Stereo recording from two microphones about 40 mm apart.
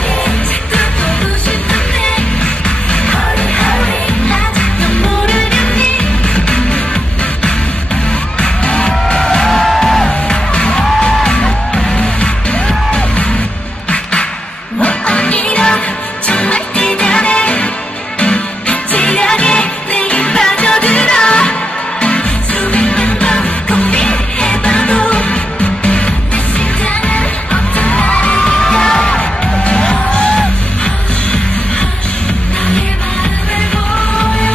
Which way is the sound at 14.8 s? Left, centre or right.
Left.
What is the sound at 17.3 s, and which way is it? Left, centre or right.
Music, left.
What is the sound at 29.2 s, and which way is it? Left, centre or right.
Music, left.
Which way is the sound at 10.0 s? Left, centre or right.
Left.